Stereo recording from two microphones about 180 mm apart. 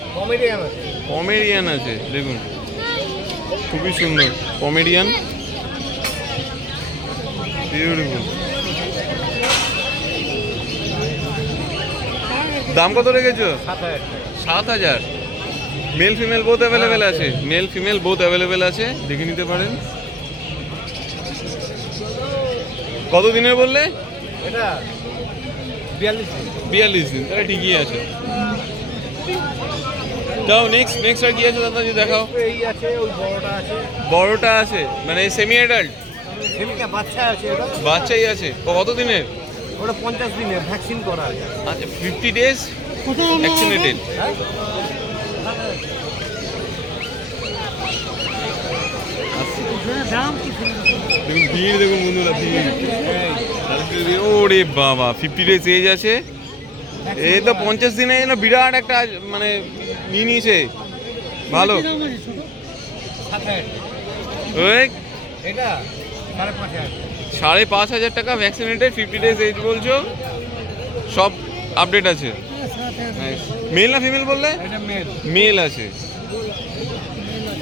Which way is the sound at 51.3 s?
40° left (ahead or behind).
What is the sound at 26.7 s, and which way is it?
A man's voice, 35° right (ahead or behind).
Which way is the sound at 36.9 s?
15° right (ahead or behind).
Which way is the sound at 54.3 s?
5° left (ahead or behind).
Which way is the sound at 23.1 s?
20° right (ahead or behind).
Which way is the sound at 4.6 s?
20° right (ahead or behind).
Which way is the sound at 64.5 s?
10° right (ahead or behind).